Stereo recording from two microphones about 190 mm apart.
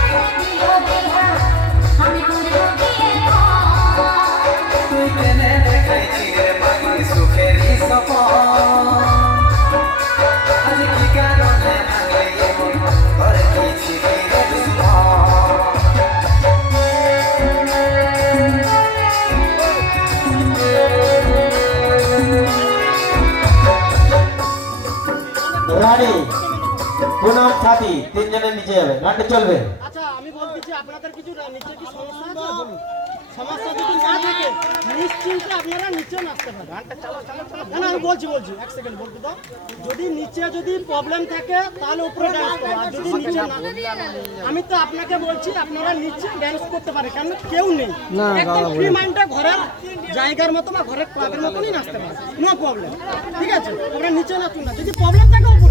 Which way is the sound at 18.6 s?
40° left (ahead or behind).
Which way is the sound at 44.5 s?
45° left (ahead or behind).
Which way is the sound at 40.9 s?
35° left (ahead or behind).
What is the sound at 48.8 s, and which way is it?
Speech, 55° left (ahead or behind).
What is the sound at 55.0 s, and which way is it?
Music, 60° left (ahead or behind).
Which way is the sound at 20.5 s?
35° left (ahead or behind).